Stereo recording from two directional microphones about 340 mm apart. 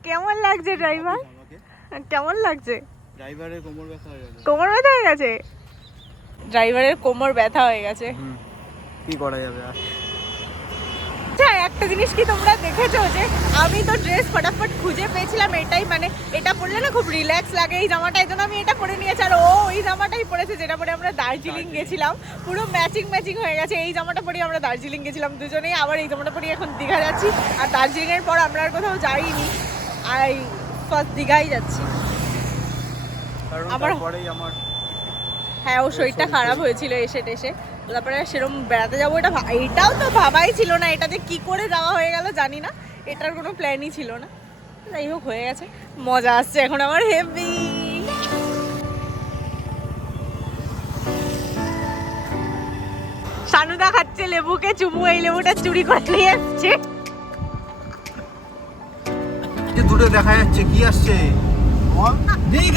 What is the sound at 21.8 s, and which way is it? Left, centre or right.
Speech, centre.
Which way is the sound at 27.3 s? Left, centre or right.
Centre.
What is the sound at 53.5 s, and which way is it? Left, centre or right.
A woman's voice, centre.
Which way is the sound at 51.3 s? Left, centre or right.
Left.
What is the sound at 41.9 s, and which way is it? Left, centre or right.
A woman's voice, centre.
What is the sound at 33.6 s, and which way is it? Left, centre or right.
Speech, centre.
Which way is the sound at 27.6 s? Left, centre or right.
Centre.